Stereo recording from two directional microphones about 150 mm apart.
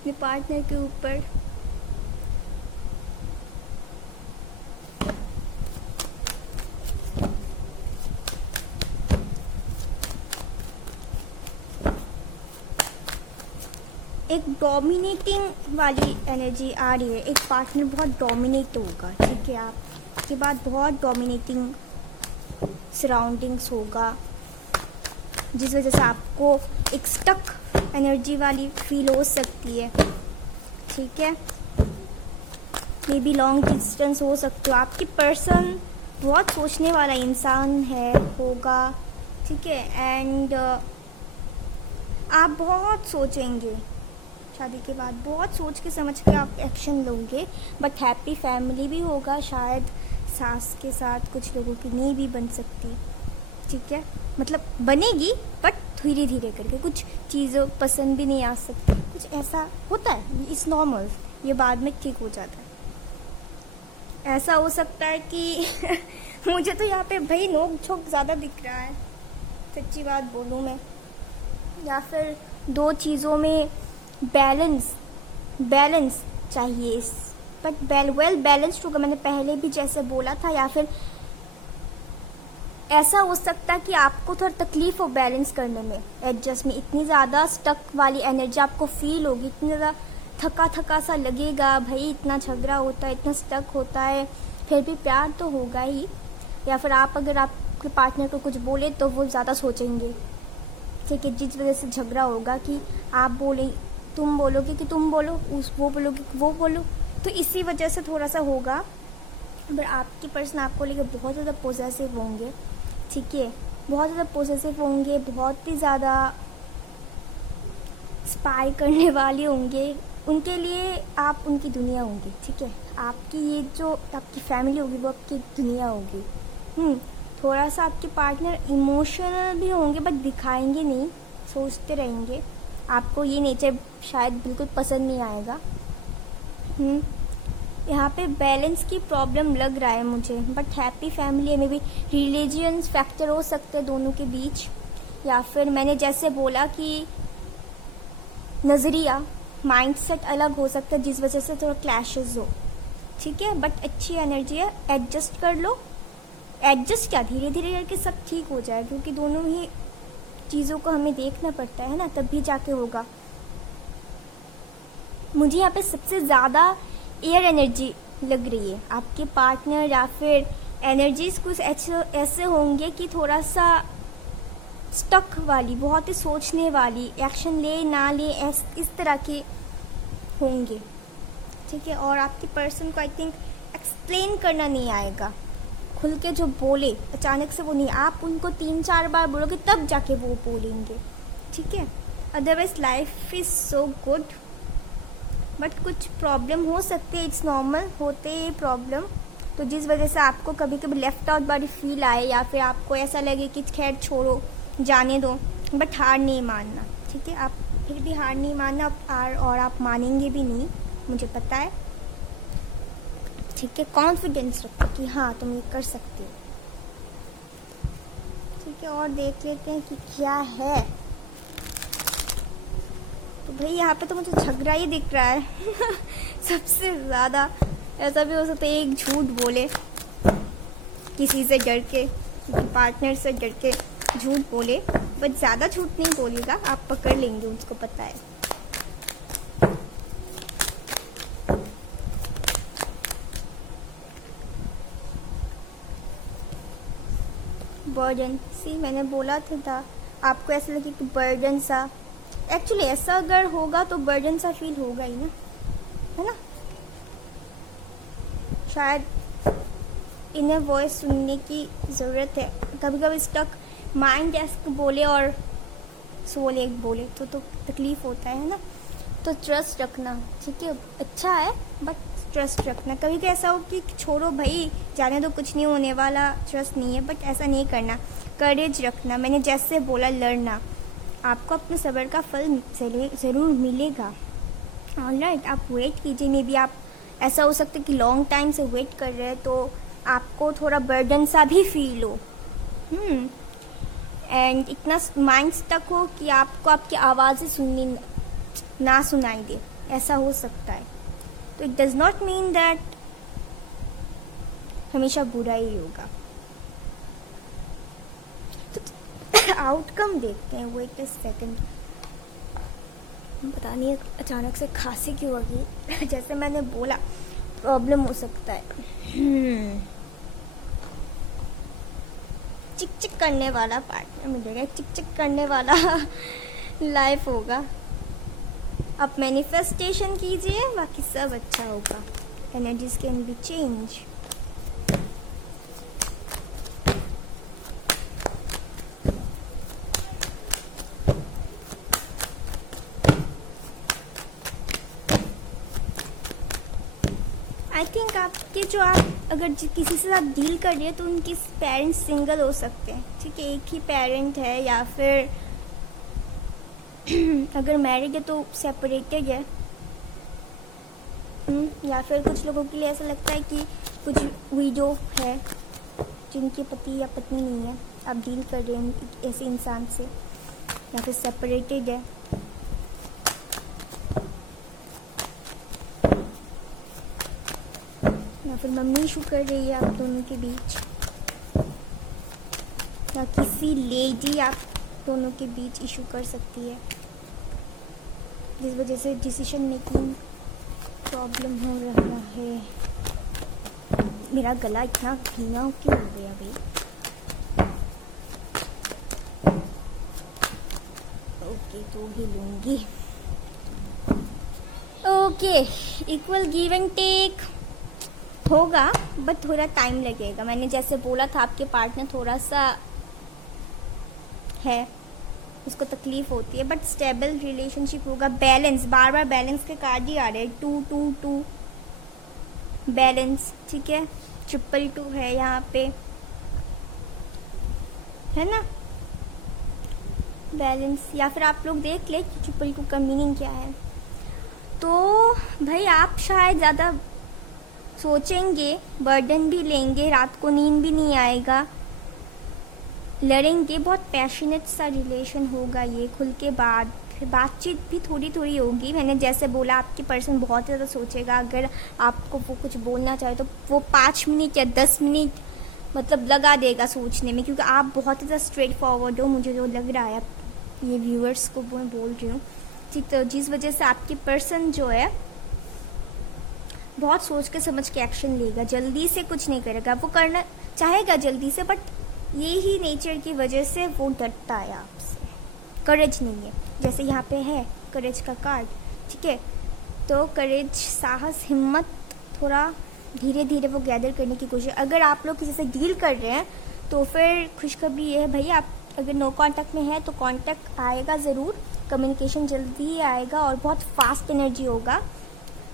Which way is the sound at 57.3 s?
60° right (ahead or behind).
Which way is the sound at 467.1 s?
75° right (ahead or behind).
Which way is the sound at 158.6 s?
55° right (ahead or behind).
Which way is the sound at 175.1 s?
35° right (ahead or behind).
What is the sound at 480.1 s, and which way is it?
A woman's voice, 65° right (ahead or behind).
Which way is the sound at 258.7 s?
20° right (ahead or behind).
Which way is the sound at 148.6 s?
20° right (ahead or behind).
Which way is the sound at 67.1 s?
65° right (ahead or behind).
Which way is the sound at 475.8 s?
65° right (ahead or behind).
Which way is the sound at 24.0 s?
45° right (ahead or behind).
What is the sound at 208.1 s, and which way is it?
A woman's voice, 55° right (ahead or behind).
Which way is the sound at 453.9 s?
75° right (ahead or behind).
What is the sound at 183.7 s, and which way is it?
A woman's voice, 45° right (ahead or behind).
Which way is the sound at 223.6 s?
40° right (ahead or behind).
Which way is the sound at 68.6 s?
70° right (ahead or behind).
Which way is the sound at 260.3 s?
35° right (ahead or behind).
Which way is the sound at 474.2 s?
25° right (ahead or behind).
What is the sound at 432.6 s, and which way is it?
Speech, 35° right (ahead or behind).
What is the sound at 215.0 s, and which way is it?
Speech, 30° right (ahead or behind).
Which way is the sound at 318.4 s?
25° left (ahead or behind).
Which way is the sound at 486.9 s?
65° right (ahead or behind).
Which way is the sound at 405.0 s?
25° right (ahead or behind).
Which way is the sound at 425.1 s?
70° right (ahead or behind).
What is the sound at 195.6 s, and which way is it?
A woman's voice, 65° right (ahead or behind).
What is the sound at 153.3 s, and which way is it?
A woman's voice, 35° right (ahead or behind).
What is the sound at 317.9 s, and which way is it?
A woman's voice, 15° left (ahead or behind).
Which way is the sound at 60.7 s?
45° right (ahead or behind).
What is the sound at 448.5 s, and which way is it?
A woman's voice, 65° right (ahead or behind).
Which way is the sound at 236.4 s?
65° right (ahead or behind).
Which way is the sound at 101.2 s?
25° right (ahead or behind).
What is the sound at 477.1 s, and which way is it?
A woman's voice, 55° right (ahead or behind).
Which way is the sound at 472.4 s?
55° right (ahead or behind).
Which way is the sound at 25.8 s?
70° right (ahead or behind).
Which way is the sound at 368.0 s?
30° right (ahead or behind).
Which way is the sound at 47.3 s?
40° right (ahead or behind).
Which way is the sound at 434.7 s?
90° right.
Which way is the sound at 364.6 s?
35° right (ahead or behind).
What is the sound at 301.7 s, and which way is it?
A woman's voice, 60° right (ahead or behind).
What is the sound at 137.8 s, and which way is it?
A woman's voice, 40° right (ahead or behind).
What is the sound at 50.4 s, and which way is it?
A woman's voice, 65° right (ahead or behind).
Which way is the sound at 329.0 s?
30° right (ahead or behind).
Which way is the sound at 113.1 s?
30° right (ahead or behind).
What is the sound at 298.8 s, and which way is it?
A woman's voice, 65° right (ahead or behind).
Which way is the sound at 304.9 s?
40° right (ahead or behind).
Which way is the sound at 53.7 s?
75° right (ahead or behind).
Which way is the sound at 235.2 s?
45° right (ahead or behind).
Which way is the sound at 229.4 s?
55° right (ahead or behind).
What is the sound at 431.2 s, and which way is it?
A woman's voice, 45° right (ahead or behind).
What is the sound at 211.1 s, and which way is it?
A woman's voice, 50° right (ahead or behind).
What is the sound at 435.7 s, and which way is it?
A woman's voice, 75° right (ahead or behind).